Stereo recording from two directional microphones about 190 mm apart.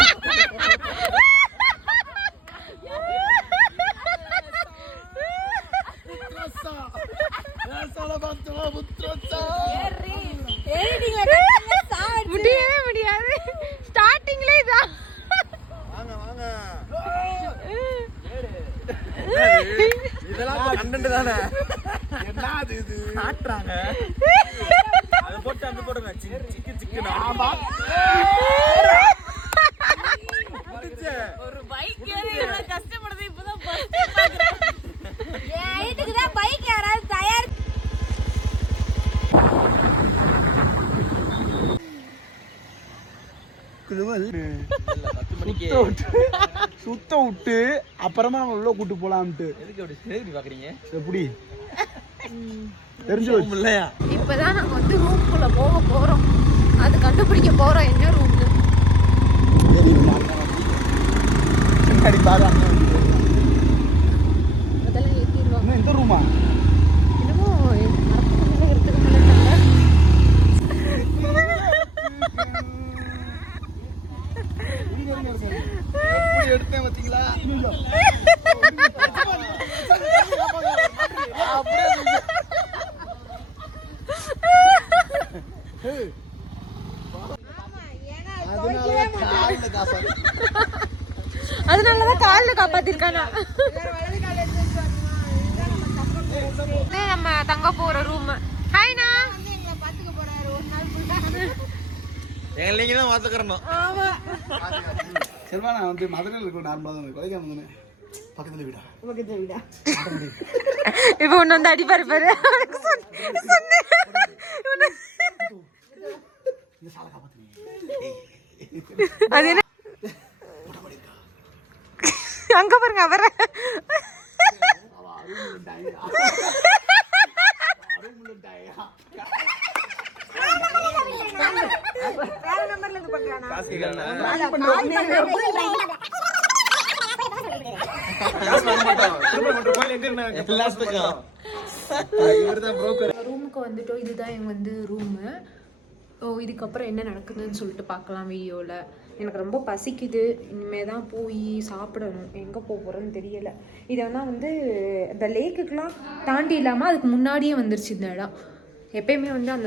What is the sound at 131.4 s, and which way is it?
Snicker, 20° right (ahead or behind).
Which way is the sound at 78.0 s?
5° right (ahead or behind).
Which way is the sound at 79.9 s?
50° right (ahead or behind).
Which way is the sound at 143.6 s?
5° right (ahead or behind).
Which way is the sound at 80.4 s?
30° right (ahead or behind).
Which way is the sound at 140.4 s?
5° left (ahead or behind).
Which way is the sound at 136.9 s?
Centre (ahead or behind).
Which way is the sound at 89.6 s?
35° left (ahead or behind).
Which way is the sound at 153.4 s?
10° right (ahead or behind).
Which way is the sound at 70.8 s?
10° right (ahead or behind).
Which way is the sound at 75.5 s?
10° right (ahead or behind).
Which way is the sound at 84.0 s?
Centre (ahead or behind).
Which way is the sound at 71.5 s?
25° right (ahead or behind).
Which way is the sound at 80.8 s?
Centre (ahead or behind).